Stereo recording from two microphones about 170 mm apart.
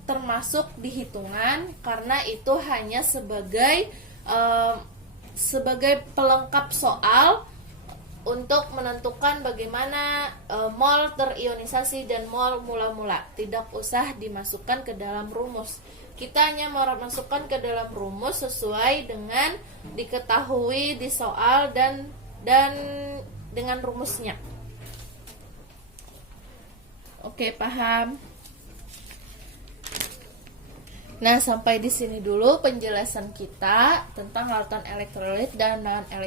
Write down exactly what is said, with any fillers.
termasuk dihitungan karena itu hanya sebagai uh, sebagai pelengkap soal untuk menentukan bagaimana e, mol terionisasi dan mol mula-mula. Tidak usah dimasukkan ke dalam rumus. Kita hanya memasukkan ke dalam rumus sesuai dengan diketahui di soal dan dan dengan rumusnya. Oke, paham? Nah, sampai di sini dulu penjelasan kita tentang lautan elektrolit dan non elektrolit.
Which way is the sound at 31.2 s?
50° right (ahead or behind).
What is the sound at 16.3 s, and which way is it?
A woman's voice, 50° right (ahead or behind).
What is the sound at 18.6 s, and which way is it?
A woman's voice, 50° right (ahead or behind).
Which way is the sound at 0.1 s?
50° right (ahead or behind).